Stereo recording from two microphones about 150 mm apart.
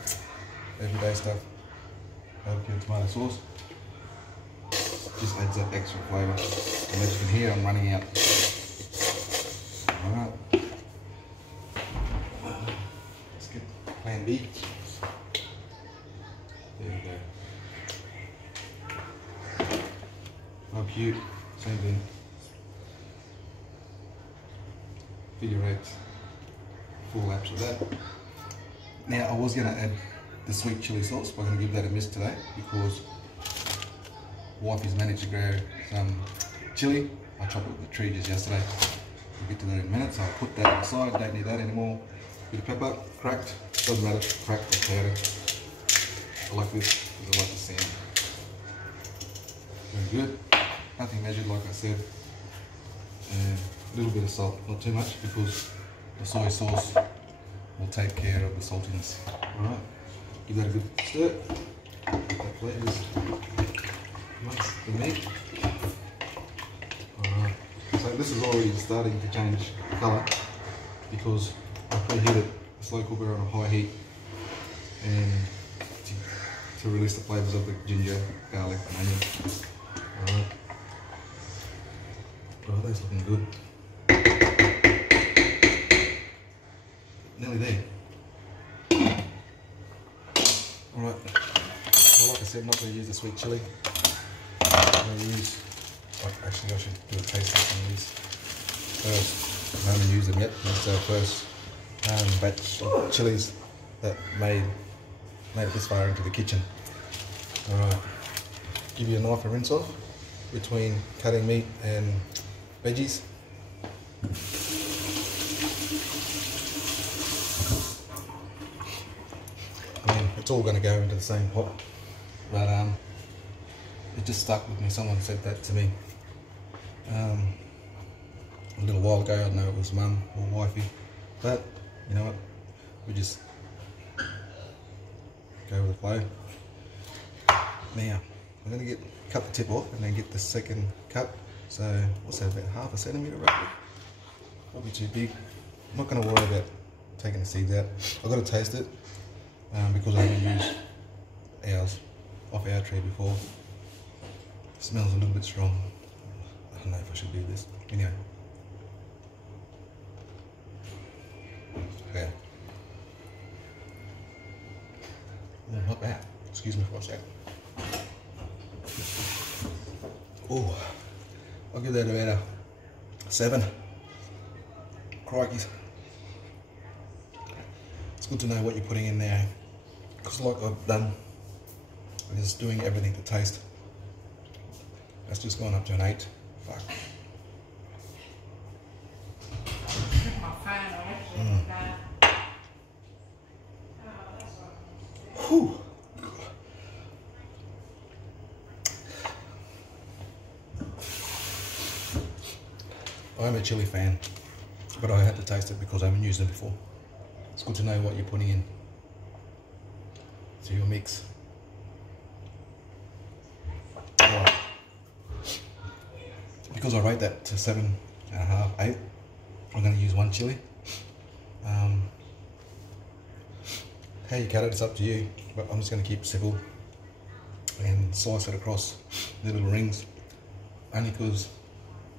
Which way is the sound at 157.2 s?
20° right (ahead or behind).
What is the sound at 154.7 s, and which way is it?
Speech, 20° right (ahead or behind).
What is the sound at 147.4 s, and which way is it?
Speech, 20° right (ahead or behind).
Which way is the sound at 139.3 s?
15° right (ahead or behind).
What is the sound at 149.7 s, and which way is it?
Speech, 20° right (ahead or behind).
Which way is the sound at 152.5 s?
15° right (ahead or behind).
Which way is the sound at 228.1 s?
15° right (ahead or behind).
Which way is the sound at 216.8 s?
20° right (ahead or behind).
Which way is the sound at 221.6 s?
15° right (ahead or behind).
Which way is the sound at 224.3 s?
25° right (ahead or behind).